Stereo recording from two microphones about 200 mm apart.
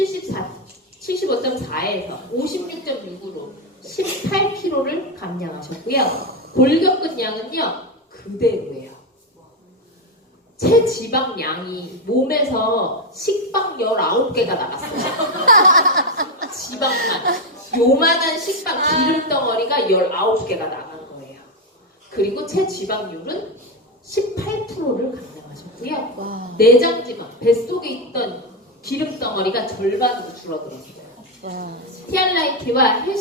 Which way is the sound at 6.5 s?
50° left (ahead or behind).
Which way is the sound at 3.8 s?
50° left (ahead or behind).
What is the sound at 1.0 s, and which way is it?
A woman's voice, 50° left (ahead or behind).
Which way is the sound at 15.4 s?
45° right (ahead or behind).